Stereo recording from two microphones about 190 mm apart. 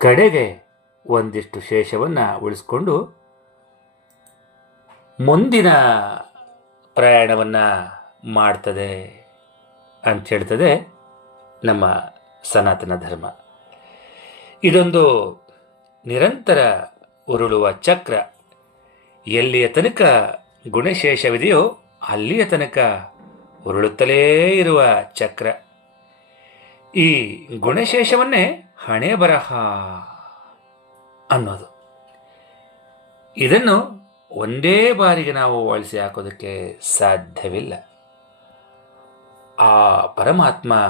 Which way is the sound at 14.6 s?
60° left (ahead or behind).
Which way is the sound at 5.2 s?
65° left (ahead or behind).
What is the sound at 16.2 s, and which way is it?
Speech, 60° left (ahead or behind).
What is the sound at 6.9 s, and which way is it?
Speech, 60° left (ahead or behind).